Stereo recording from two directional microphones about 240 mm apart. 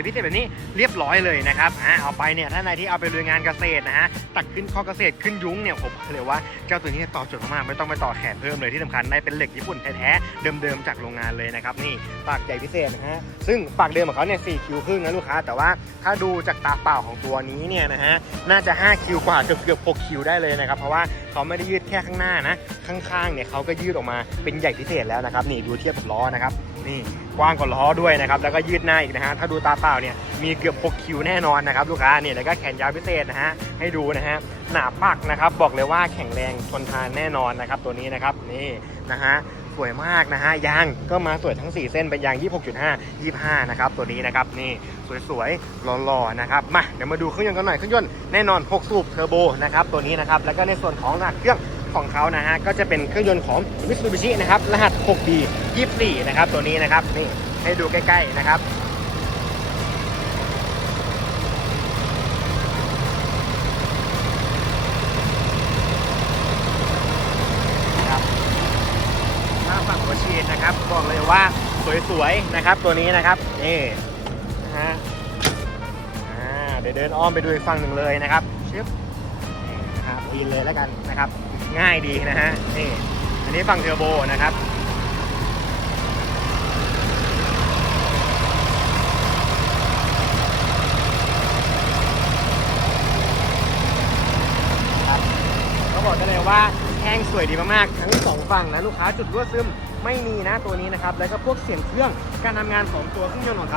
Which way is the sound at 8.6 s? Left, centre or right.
Centre.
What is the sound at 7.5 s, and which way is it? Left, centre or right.
Speech, centre.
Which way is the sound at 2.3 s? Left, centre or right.
Centre.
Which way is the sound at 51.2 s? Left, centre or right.
Centre.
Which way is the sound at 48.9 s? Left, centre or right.
Right.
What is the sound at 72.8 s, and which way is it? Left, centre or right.
Speech, centre.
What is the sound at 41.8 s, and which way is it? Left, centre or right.
Speech, centre.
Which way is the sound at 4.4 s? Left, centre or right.
Centre.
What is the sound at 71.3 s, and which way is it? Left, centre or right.
Speech, centre.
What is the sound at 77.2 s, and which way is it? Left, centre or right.
Speech, centre.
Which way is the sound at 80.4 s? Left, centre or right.
Centre.